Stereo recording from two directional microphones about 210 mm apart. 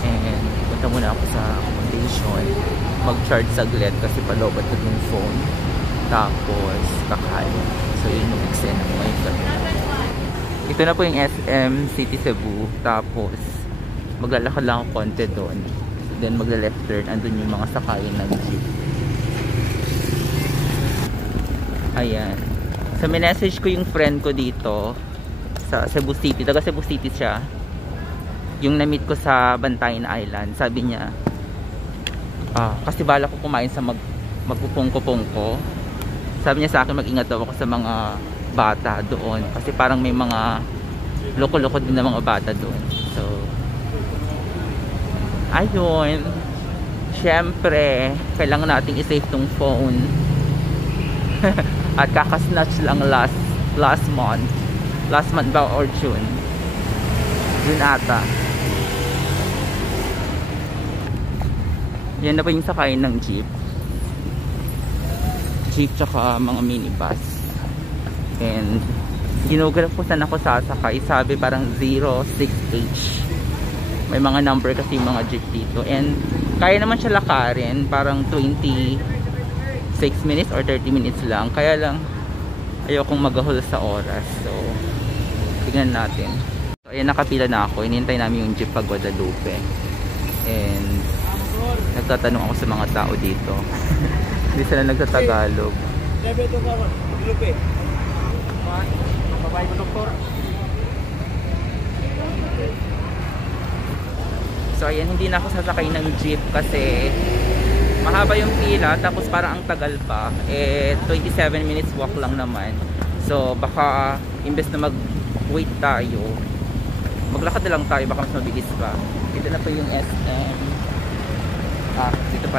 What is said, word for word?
And punta muna ako sa accommodation, mag-charge saglit kasi palobot ko yung phone, tapos kakain. So yun yung eksena mo ngayon. Ito na po yung S M City Cebu, tapos maglalakad lang ako konti doon, then magla-left turn, andun yung mga sakayan ng jeep. Ayan, so minessage ko yung friend ko dito sa Cebu City, taga Cebu City siya, yung na-meet ko sa Bantayan Island. Sabi niya ah, kasi bala ko kumain sa mag magpupungko-pungko, sabi niya sa akin mag-ingat daw ako sa mga bata doon kasi parang may mga loko-loko din na mga bata doon. So ayun, syempre kailangan nating i-save tong phone at kakasnatch lang last last month last month ba or June, June ata. Yan na pa yung sakayin ng jeep jeep tsaka mga minibus. And ginugraph ko saan ako sasakay, sabi parang zero six H, may mga number kasi yung mga jeep dito, and kaya naman siya lakarin, parang twenty-six minutes or thirty minutes lang, kaya lang ayokong magahol sa oras. So tignan natin. So ayan, nakapila na ako, inintay namin yung jeep pa Guadalupe, and nagtatanong ako sa mga tao dito hindi sila nagtatagalog. So ayan, hindi na ako sasakay ng jeep kasi mahaba yung pila, tapos parang ang tagal pa, eh twenty-seven minutes walk lang naman. So baka imbes na mag wait tayo, maglakad na lang tayo, baka mas mabilis pa. Dito na po yung S M, ah dito pa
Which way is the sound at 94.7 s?
15° right (ahead or behind).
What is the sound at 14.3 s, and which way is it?
Speech, 5° right (ahead or behind).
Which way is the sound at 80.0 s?
5° right (ahead or behind).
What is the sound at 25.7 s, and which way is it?
Speech, 15° right (ahead or behind).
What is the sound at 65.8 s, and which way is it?
Speech, 30° right (ahead or behind).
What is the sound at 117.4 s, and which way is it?
Speech, centre (ahead or behind).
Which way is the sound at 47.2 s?
Centre (ahead or behind).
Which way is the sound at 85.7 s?
5° right (ahead or behind).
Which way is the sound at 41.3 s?
Centre (ahead or behind).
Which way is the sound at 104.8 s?
5° left (ahead or behind).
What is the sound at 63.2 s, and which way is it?
Speech, 20° right (ahead or behind).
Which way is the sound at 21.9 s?
5° right (ahead or behind).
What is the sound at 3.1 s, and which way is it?
Speech, 5° right (ahead or behind).